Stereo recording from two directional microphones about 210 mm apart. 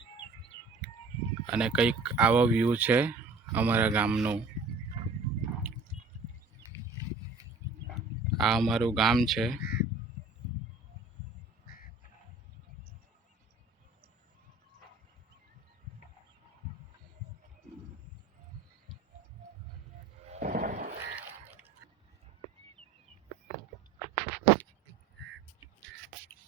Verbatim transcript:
અને કંઈક આવો વ્યૂ છે અમારા ગામનો. આ અમારું ગામ છે.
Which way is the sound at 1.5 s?
5° right (ahead or behind).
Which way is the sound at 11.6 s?
45° left (ahead or behind).